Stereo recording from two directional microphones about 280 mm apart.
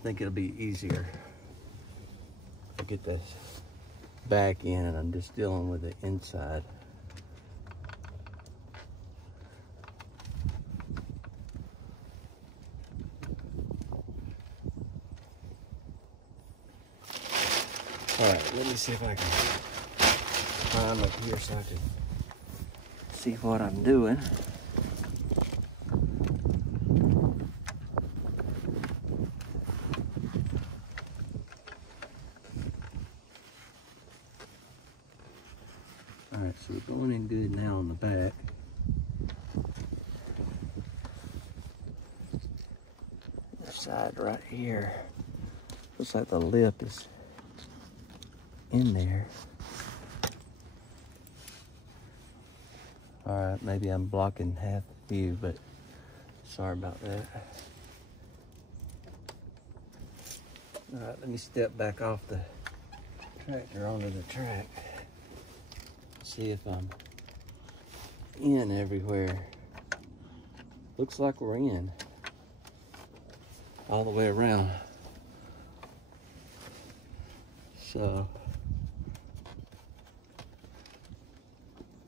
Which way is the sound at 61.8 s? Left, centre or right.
Centre.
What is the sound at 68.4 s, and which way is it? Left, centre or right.
Speech, right.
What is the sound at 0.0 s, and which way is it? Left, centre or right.
Speech, centre.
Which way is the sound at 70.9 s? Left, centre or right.
Right.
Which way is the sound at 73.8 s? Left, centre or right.
Right.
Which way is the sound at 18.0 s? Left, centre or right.
Right.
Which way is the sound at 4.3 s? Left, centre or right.
Centre.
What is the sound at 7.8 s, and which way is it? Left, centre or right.
Typing, centre.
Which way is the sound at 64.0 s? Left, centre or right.
Right.